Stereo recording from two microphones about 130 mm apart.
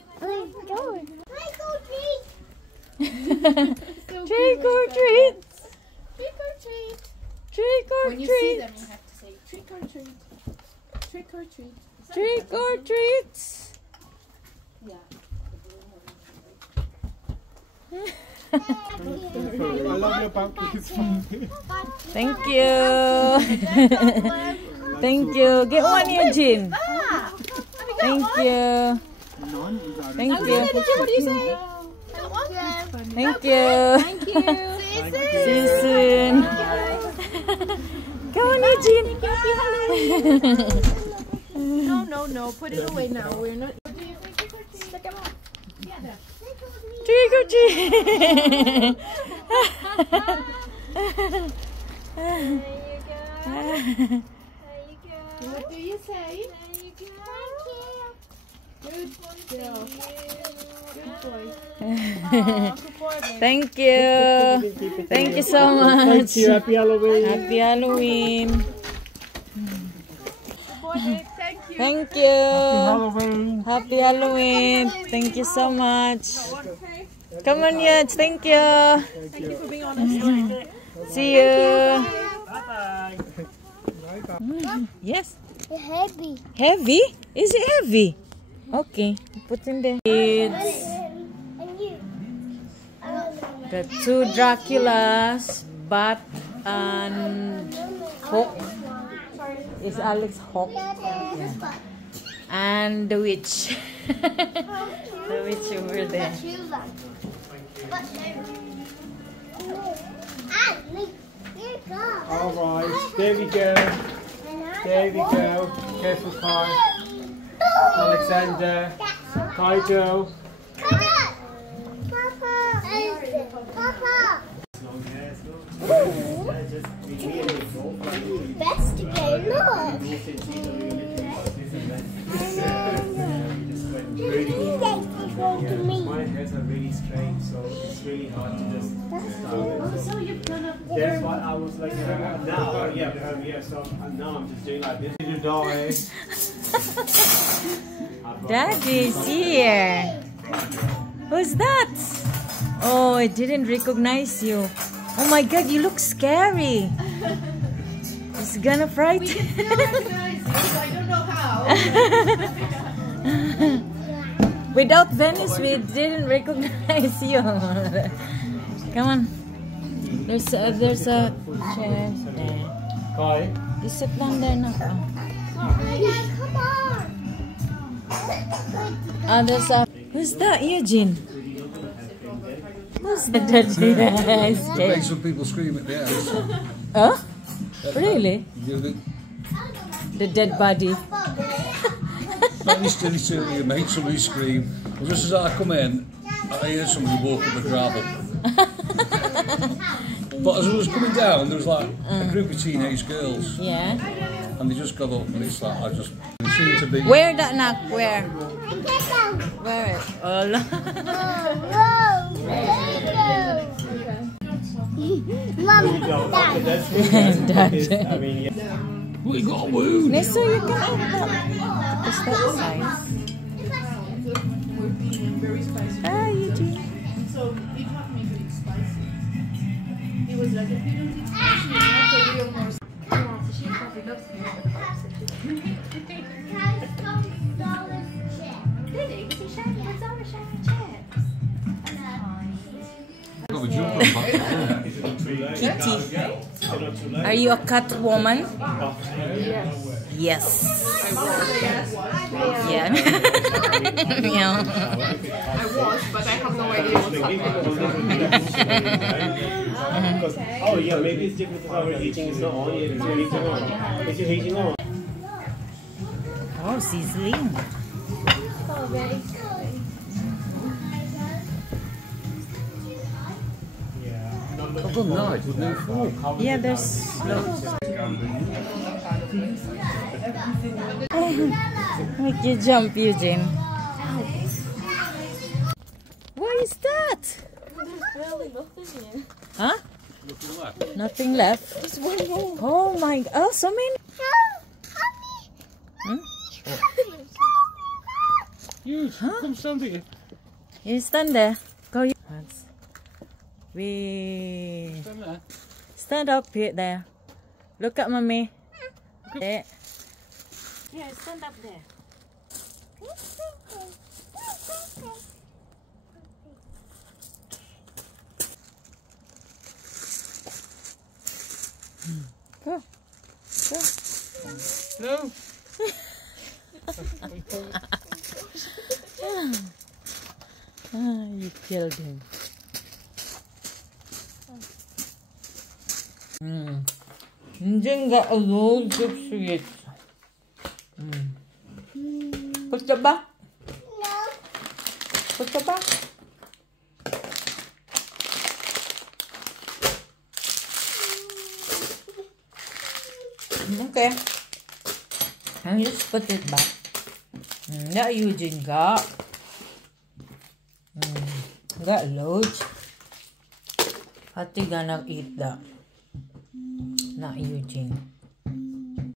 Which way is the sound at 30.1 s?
25° left (ahead or behind).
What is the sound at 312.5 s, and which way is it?
Rattle, 45° right (ahead or behind).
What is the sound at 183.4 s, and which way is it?
A woman's voice, 30° left (ahead or behind).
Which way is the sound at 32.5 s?
20° left (ahead or behind).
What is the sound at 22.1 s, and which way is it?
Speech, 10° left (ahead or behind).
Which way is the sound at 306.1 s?
15° left (ahead or behind).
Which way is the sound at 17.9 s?
25° left (ahead or behind).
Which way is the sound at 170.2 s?
50° left (ahead or behind).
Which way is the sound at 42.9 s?
25° left (ahead or behind).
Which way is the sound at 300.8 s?
20° left (ahead or behind).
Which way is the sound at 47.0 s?
75° left (ahead or behind).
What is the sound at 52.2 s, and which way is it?
Speech, 90° left.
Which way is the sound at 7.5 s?
25° left (ahead or behind).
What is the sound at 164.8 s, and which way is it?
A woman's voice, 30° left (ahead or behind).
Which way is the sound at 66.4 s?
50° left (ahead or behind).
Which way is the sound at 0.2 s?
20° left (ahead or behind).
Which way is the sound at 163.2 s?
5° left (ahead or behind).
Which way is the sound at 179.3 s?
50° left (ahead or behind).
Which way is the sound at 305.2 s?
Centre (ahead or behind).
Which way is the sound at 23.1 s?
25° left (ahead or behind).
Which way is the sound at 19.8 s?
40° left (ahead or behind).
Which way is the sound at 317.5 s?
55° right (ahead or behind).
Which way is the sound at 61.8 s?
90° left.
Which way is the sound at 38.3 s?
25° left (ahead or behind).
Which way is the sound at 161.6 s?
Centre (ahead or behind).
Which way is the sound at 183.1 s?
15° left (ahead or behind).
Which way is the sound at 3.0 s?
30° left (ahead or behind).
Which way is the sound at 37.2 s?
15° left (ahead or behind).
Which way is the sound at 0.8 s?
15° left (ahead or behind).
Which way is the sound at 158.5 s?
Centre (ahead or behind).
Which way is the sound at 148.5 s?
5° right (ahead or behind).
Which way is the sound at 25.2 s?
20° left (ahead or behind).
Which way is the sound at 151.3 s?
Centre (ahead or behind).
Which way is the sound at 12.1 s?
30° left (ahead or behind).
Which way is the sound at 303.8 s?
15° left (ahead or behind).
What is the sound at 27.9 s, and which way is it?
A woman's voice, 20° left (ahead or behind).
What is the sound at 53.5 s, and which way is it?
Speech, 90° left.